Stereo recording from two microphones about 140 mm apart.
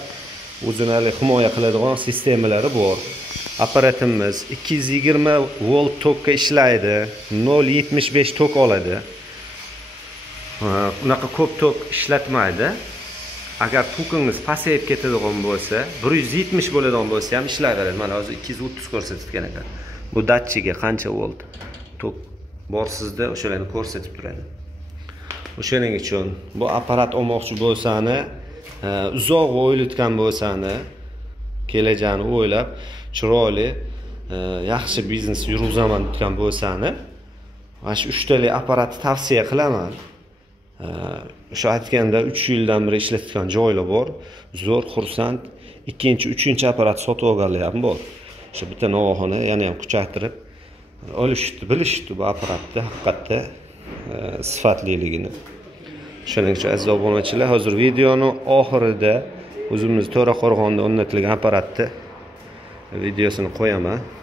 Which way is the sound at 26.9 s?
40° right (ahead or behind).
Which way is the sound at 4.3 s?
30° right (ahead or behind).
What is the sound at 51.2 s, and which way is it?
Speech, 45° right (ahead or behind).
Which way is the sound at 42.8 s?
40° right (ahead or behind).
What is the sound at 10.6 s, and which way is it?
Speech, 5° right (ahead or behind).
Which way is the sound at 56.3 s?
30° right (ahead or behind).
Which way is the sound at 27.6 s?
35° right (ahead or behind).